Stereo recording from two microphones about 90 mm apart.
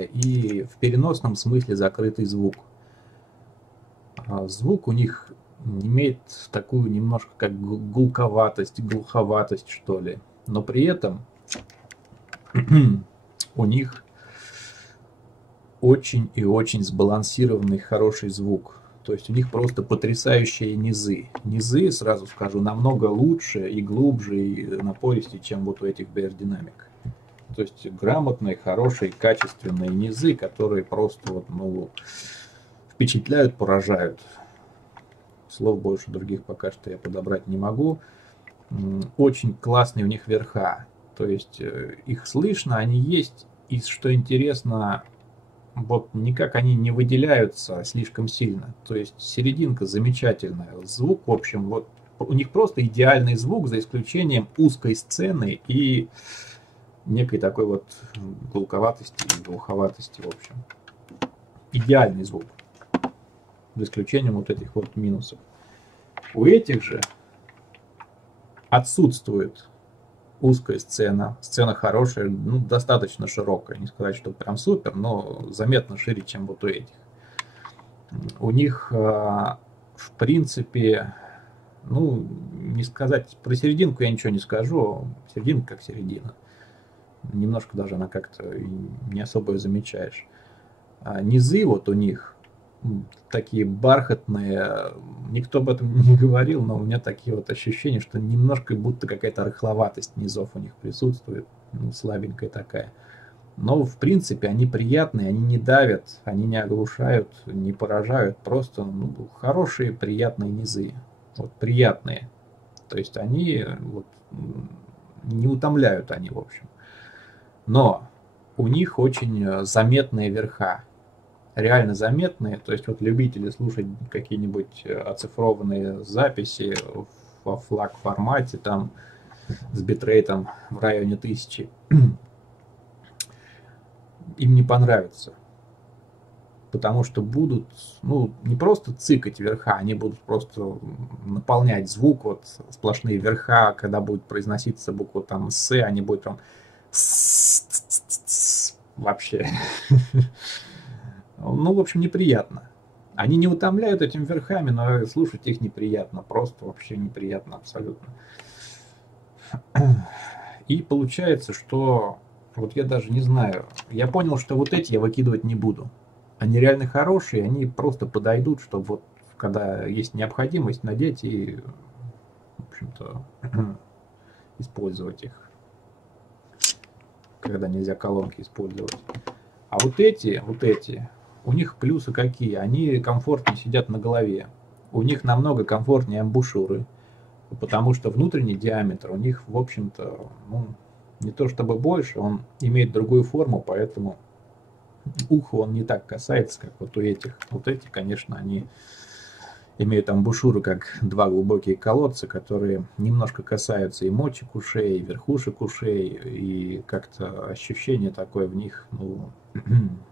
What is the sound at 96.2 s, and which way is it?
Speech, 35° left (ahead or behind).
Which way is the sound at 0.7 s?
35° left (ahead or behind).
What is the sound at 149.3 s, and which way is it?
Speech, 30° left (ahead or behind).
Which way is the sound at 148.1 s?
35° left (ahead or behind).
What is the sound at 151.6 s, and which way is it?
Speech, 35° left (ahead or behind).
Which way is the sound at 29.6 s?
30° left (ahead or behind).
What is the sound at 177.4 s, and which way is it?
Speech, 35° left (ahead or behind).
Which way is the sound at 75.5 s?
35° left (ahead or behind).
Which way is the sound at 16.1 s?
35° left (ahead or behind).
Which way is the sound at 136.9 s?
40° left (ahead or behind).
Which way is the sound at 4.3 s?
30° left (ahead or behind).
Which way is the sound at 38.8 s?
40° left (ahead or behind).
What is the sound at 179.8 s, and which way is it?
Speech, 30° left (ahead or behind).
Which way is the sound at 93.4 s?
35° left (ahead or behind).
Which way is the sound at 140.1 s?
35° left (ahead or behind).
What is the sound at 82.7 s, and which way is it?
Speech, 40° left (ahead or behind).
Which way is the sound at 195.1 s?
30° left (ahead or behind).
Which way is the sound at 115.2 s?
35° left (ahead or behind).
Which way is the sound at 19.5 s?
35° left (ahead or behind).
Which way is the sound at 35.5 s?
35° left (ahead or behind).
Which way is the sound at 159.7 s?
40° left (ahead or behind).